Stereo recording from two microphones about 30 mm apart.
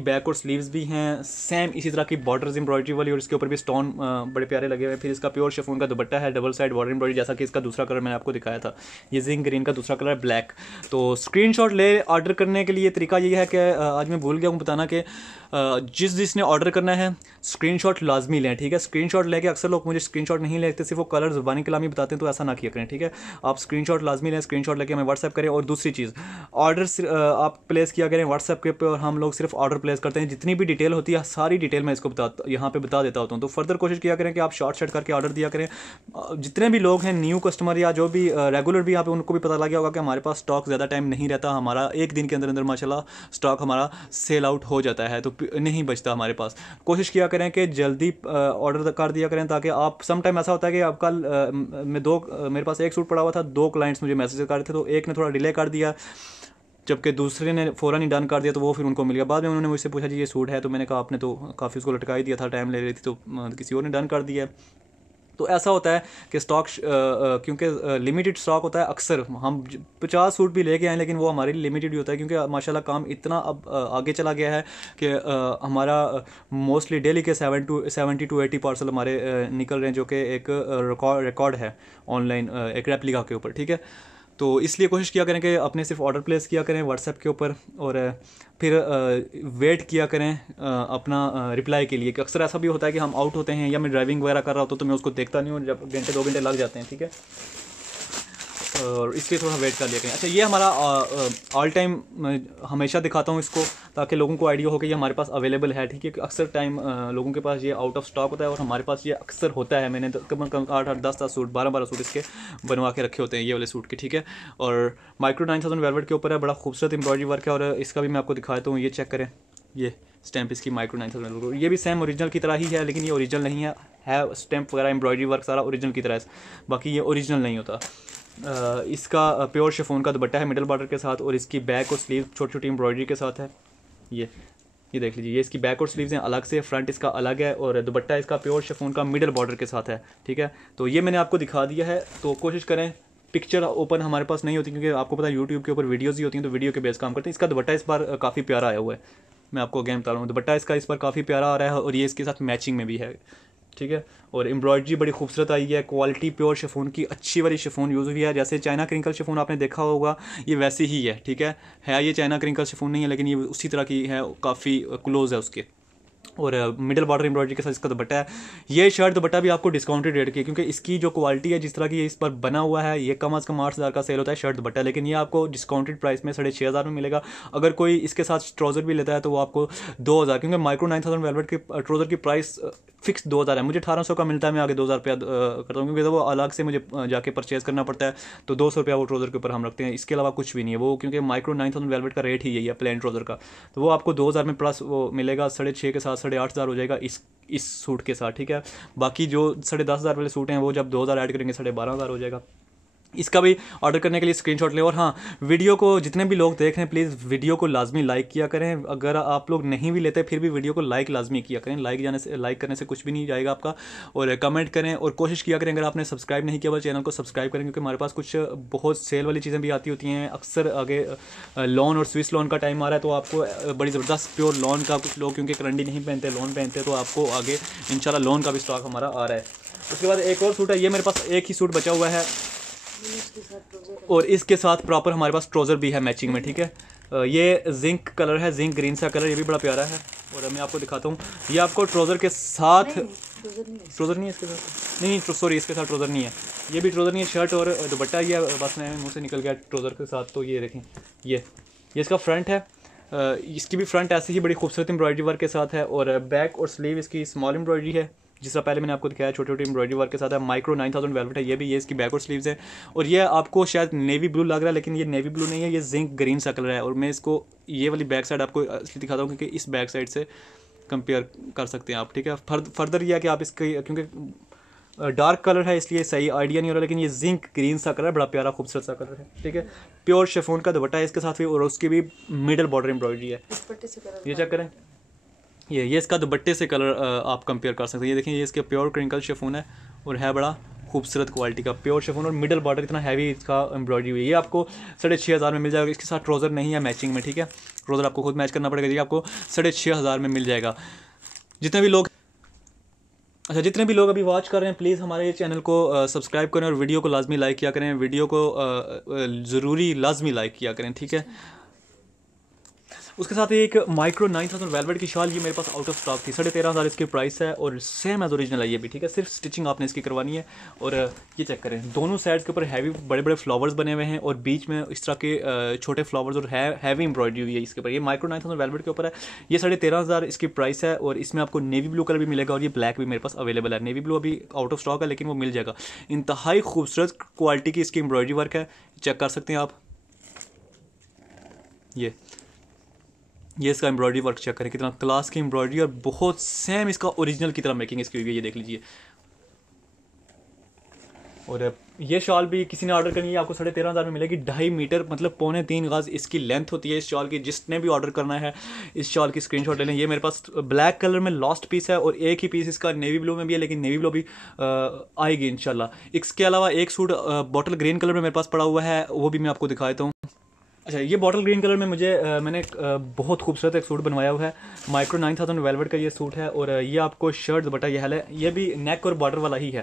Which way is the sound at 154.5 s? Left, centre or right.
Left.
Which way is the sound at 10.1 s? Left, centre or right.
Centre.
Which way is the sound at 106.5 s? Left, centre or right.
Left.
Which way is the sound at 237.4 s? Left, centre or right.
Centre.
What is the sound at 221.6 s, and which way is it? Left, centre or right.
Speech, left.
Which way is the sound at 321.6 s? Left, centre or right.
Left.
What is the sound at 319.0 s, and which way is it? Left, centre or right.
Speech, left.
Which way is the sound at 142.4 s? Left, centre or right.
Left.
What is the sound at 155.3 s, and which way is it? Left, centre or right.
Speech, centre.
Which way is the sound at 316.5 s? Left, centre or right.
Left.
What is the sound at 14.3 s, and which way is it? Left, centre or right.
Speech, centre.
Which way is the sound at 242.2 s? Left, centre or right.
Centre.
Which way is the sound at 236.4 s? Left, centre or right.
Left.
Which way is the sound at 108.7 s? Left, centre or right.
Left.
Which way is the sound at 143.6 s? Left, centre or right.
Left.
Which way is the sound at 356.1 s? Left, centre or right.
Centre.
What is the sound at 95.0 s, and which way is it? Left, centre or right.
Speech, centre.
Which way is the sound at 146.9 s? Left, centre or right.
Left.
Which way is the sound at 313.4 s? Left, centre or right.
Left.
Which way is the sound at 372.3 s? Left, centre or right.
Left.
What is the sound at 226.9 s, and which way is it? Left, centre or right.
Speech, centre.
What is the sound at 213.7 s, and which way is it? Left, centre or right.
Speech, centre.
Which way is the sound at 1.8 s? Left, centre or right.
Centre.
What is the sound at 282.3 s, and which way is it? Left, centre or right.
Speech, left.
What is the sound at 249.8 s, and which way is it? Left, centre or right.
Speech, left.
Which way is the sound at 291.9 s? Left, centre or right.
Centre.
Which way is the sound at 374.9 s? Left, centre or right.
Left.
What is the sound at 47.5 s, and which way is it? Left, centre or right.
Speech, centre.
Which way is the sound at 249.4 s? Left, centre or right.
Left.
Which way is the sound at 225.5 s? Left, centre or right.
Right.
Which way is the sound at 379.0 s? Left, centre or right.
Left.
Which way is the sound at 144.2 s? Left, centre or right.
Centre.